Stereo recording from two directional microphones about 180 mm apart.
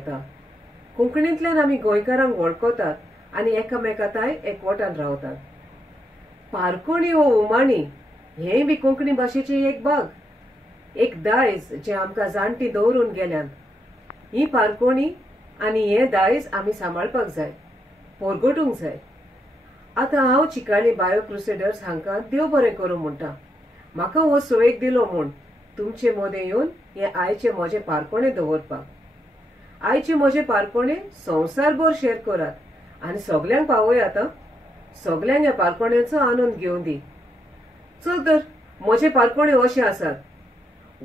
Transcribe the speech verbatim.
कोंकणींतल्यान आमी गोंयकारांक वळखतात आनी एकामेकांताय एकवटान रावतात. पारकोणी वो उमाणी हेंय बी कोंकणी भाशेची एक भाग, एक दायज जे आमकां जाणटी दवरून गेल्यान. ही पारकोणी आनी हें दायज आमी सांबाळपाक जाय, पोरगोटूंक जाय. आतां हांव चिकाली बायो क्रुसेडर्स हांकां देव बरें करूं म्हणटा. म्हाका हो सोयेक दिलो म्हूण तुमचे मोदें येवन हे आयचे म्हजे पारकोणे दवरपाक. आयचे म्हजे पारकोणे संवसारभर शेअर करात आनी सगल्यांक पावयात. सगल्यांक ह्या पारकोण्याचो आनंद घेवन दी. चल तर म्हजे पारकोणे अशे आसात.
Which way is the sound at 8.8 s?
Centre (ahead or behind).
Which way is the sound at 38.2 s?
Centre (ahead or behind).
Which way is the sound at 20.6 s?
5° right (ahead or behind).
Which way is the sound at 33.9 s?
Centre (ahead or behind).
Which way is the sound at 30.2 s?
Centre (ahead or behind).